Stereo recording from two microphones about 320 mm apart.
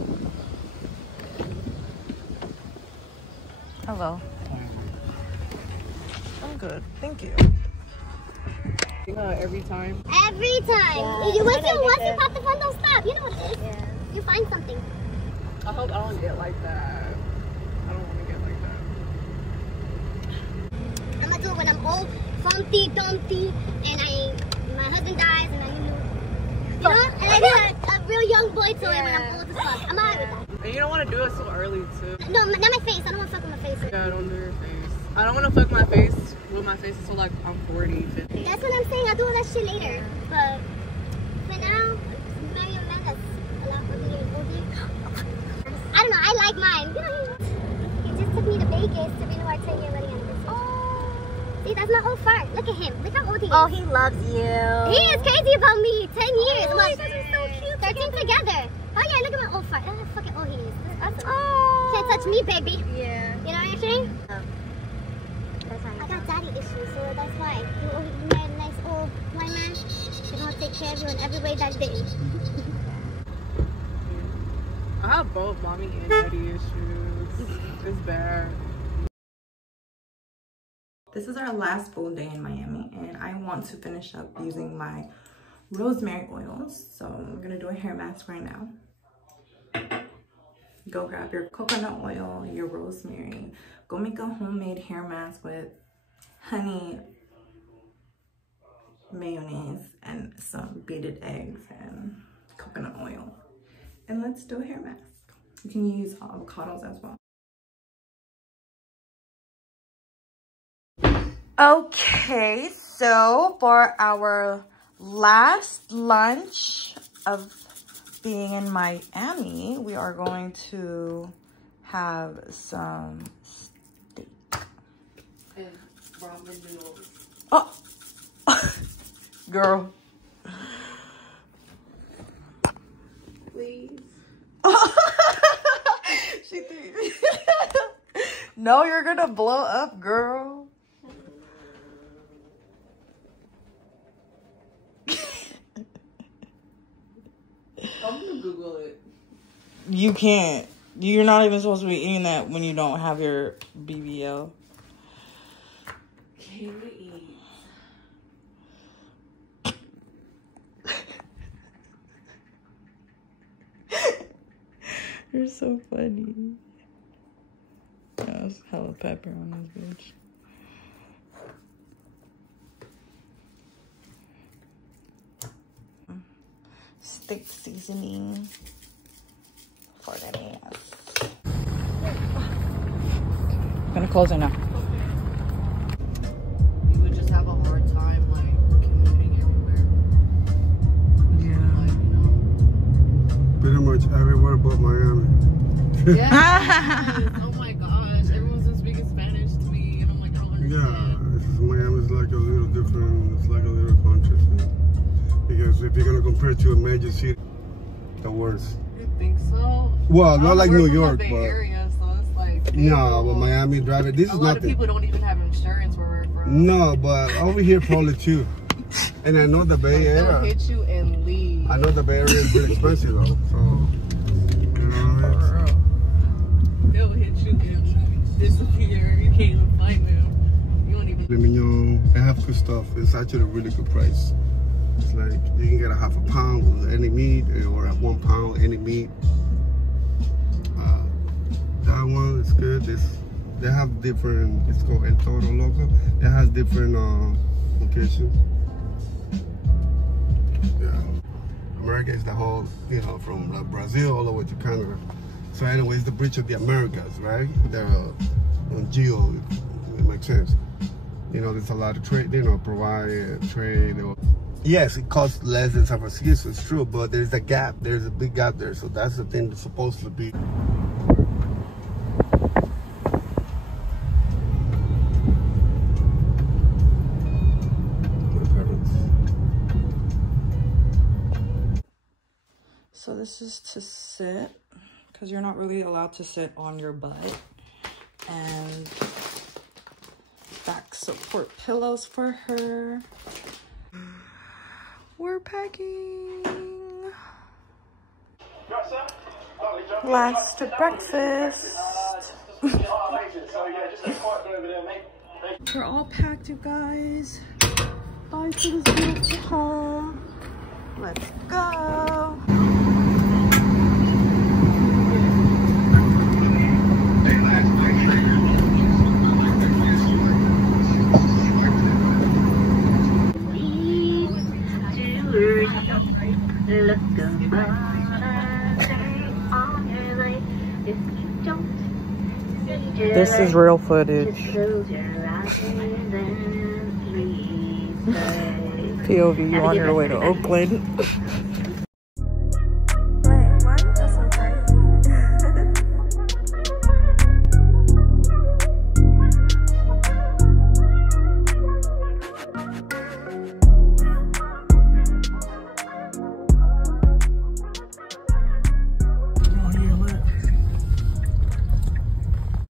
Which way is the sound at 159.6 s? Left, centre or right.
Centre.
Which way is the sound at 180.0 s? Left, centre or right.
Centre.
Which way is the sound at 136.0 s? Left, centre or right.
Centre.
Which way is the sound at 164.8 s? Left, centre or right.
Left.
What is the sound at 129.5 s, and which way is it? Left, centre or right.
Speech, centre.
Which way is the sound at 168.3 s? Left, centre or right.
Left.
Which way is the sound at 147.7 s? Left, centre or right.
Left.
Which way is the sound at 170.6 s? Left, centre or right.
Left.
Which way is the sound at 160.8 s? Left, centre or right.
Centre.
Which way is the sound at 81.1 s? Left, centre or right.
Centre.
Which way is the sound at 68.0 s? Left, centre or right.
Centre.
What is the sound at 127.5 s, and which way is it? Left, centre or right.
Toothbrush, centre.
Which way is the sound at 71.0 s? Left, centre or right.
Centre.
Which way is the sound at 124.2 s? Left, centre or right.
Centre.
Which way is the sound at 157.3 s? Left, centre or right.
Centre.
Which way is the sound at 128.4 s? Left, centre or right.
Centre.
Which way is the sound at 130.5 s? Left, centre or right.
Centre.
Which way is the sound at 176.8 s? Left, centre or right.
Centre.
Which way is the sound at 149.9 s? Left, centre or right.
Left.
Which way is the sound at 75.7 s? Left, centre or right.
Centre.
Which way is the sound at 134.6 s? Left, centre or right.
Centre.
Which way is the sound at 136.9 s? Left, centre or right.
Centre.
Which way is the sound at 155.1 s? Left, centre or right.
Centre.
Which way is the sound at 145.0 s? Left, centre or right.
Centre.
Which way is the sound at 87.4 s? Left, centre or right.
Centre.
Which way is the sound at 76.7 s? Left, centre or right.
Centre.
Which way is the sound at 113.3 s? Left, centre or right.
Centre.